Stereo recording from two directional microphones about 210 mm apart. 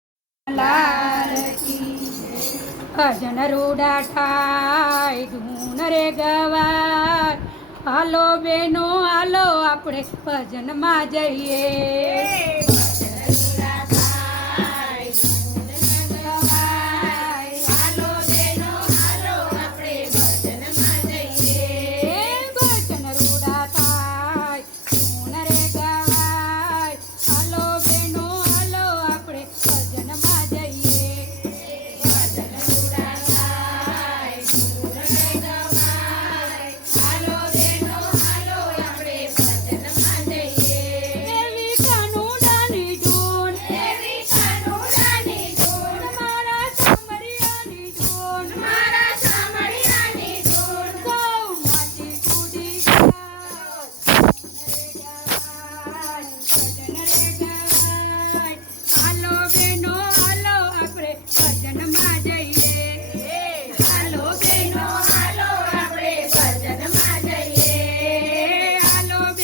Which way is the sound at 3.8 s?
Centre (ahead or behind).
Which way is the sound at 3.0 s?
15° left (ahead or behind).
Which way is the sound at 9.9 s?
Centre (ahead or behind).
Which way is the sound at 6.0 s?
Centre (ahead or behind).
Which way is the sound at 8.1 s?
15° left (ahead or behind).